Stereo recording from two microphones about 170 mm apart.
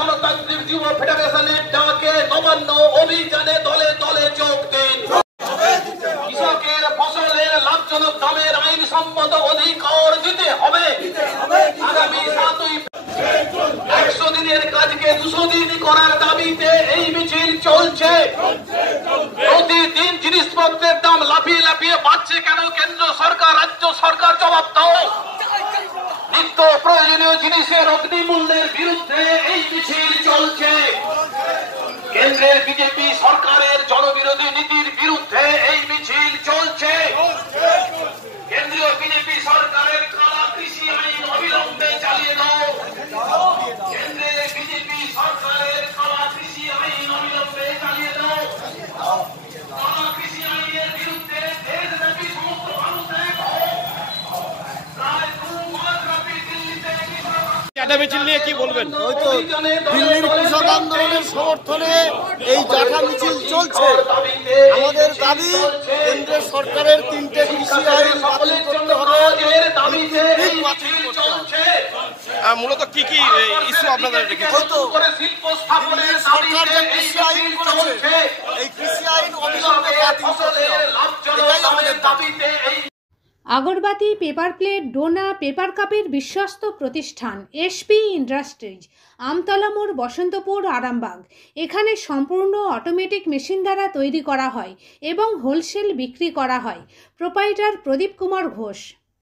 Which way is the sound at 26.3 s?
15° right (ahead or behind).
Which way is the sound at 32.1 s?
55° right (ahead or behind).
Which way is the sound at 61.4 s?
5° right (ahead or behind).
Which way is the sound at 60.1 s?
5° right (ahead or behind).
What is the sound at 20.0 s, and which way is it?
A man's voice, centre (ahead or behind).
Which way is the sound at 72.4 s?
5° left (ahead or behind).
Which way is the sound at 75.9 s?
10° right (ahead or behind).